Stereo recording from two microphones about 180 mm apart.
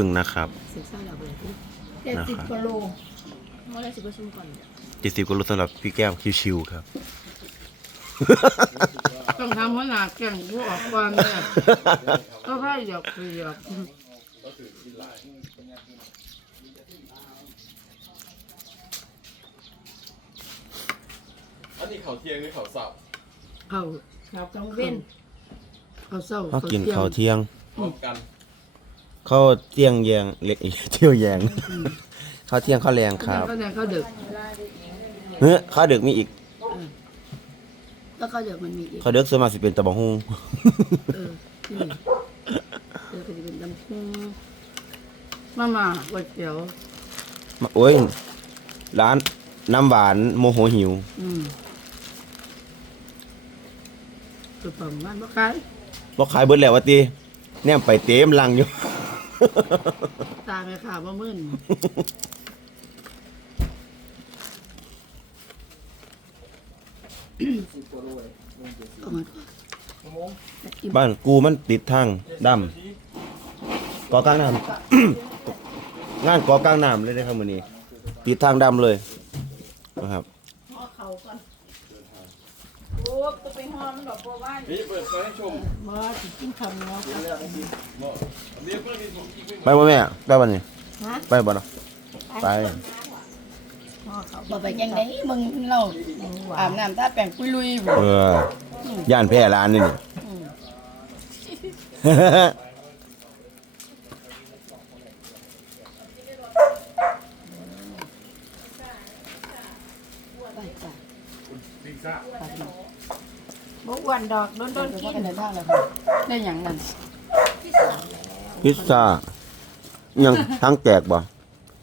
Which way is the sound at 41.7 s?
35° right (ahead or behind).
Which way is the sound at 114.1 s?
20° left (ahead or behind).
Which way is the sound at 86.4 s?
35° left (ahead or behind).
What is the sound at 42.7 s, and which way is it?
Hiccup, 25° right (ahead or behind).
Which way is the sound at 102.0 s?
30° right (ahead or behind).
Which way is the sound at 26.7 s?
30° right (ahead or behind).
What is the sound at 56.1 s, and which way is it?
Speech, 40° right (ahead or behind).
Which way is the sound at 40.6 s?
25° right (ahead or behind).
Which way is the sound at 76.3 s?
45° right (ahead or behind).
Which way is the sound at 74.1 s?
50° right (ahead or behind).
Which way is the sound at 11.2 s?
20° right (ahead or behind).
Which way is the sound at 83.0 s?
45° right (ahead or behind).